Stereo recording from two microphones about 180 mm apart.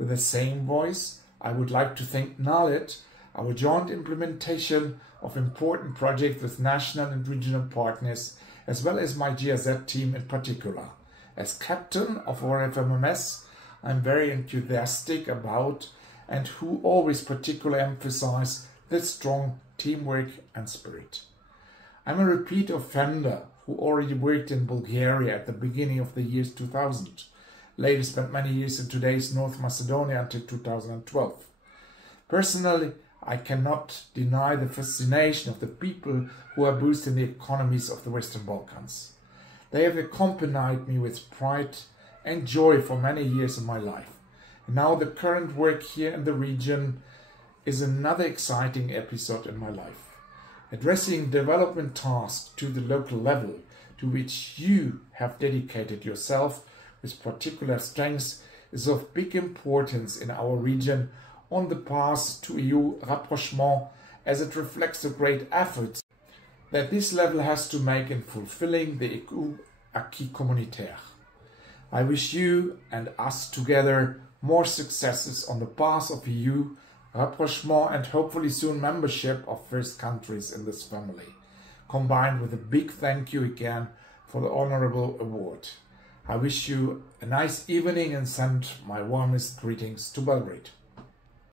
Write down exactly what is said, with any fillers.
With the same voice, I would like to thank NALIT, our joint implementation of important projects with national and regional partners, as well as my G I Z team in particular. As captain of our F M M S, I'm very enthusiastic about and who always particularly emphasize this strong teamwork and spirit. I'm a repeat offender who already worked in Bulgaria at the beginning of the year two thousand. Later spent many years in today's North Macedonia until two thousand twelve. Personally, I cannot deny the fascination of the people who are boosting the economies of the Western Balkans. They have accompanied me with pride and joy for many years of my life. And now the current work here in the region is another exciting episode in my life. Addressing development tasks to the local level, to which you have dedicated yourself with particular strengths, is of big importance in our region on the path to E U rapprochement, as it reflects the great efforts that this level has to make in fulfilling the E U acquis communautaire. I wish you and us together more successes on the path of E U rapprochement and hopefully soon membership of first countries in this family, combined with a big thank you again for the honorable award. I wish you a nice evening and send my warmest greetings to Belgrade.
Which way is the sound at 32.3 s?
30° left (ahead or behind).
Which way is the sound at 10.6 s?
25° left (ahead or behind).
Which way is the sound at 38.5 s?
25° left (ahead or behind).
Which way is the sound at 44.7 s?
25° left (ahead or behind).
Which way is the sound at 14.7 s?
30° left (ahead or behind).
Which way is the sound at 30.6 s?
25° left (ahead or behind).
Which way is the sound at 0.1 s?
25° left (ahead or behind).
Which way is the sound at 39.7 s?
25° left (ahead or behind).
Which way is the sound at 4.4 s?
25° left (ahead or behind).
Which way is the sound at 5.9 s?
30° left (ahead or behind).